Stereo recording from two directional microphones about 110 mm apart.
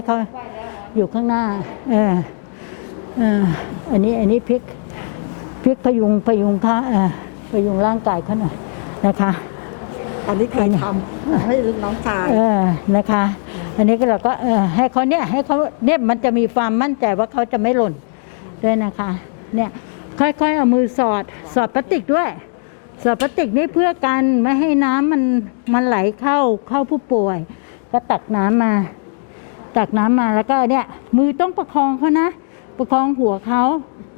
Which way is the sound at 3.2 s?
20° left (ahead or behind).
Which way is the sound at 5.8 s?
25° left (ahead or behind).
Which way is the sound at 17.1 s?
20° left (ahead or behind).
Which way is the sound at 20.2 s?
15° left (ahead or behind).